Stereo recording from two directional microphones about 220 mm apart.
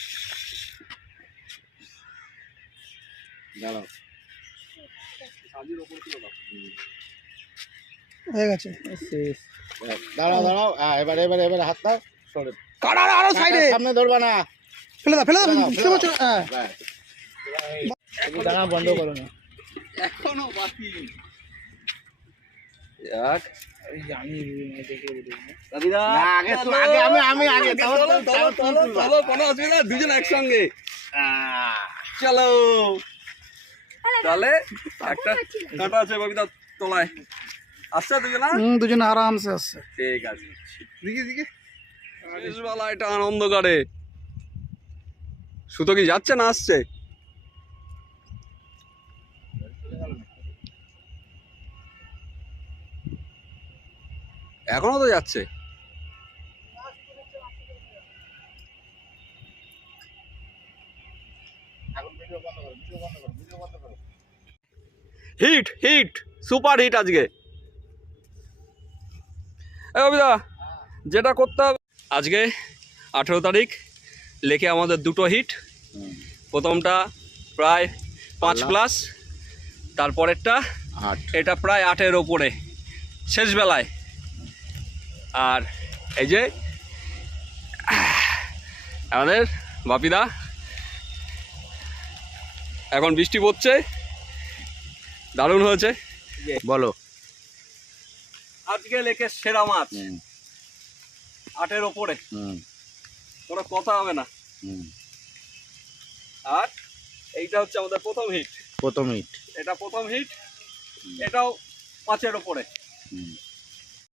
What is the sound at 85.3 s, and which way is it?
Speech, 5° left (ahead or behind).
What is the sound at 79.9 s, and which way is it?
Speech, centre (ahead or behind).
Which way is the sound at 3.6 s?
30° right (ahead or behind).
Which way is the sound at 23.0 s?
20° left (ahead or behind).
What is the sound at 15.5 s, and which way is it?
Speech, 35° right (ahead or behind).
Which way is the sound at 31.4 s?
15° left (ahead or behind).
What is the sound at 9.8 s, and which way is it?
Speech, 35° right (ahead or behind).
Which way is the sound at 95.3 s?
Centre (ahead or behind).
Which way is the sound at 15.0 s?
10° right (ahead or behind).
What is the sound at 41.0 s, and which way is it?
Speech, 50° right (ahead or behind).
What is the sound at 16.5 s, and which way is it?
Speech, 45° right (ahead or behind).